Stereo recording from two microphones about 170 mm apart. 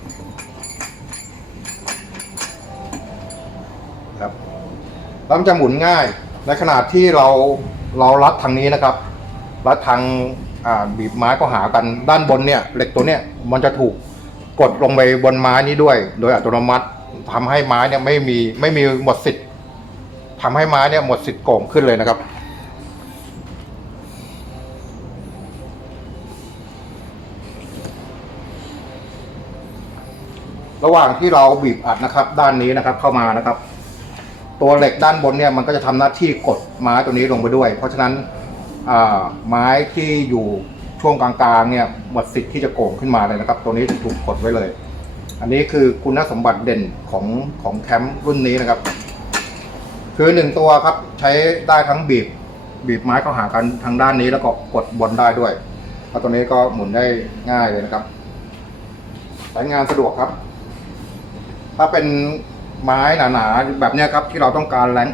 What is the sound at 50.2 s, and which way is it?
A man's voice, 20° left (ahead or behind).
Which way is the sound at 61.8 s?
20° left (ahead or behind).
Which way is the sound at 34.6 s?
20° left (ahead or behind).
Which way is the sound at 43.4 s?
15° left (ahead or behind).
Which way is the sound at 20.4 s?
Centre (ahead or behind).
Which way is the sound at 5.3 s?
20° left (ahead or behind).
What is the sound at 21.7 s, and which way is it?
Speech, 10° left (ahead or behind).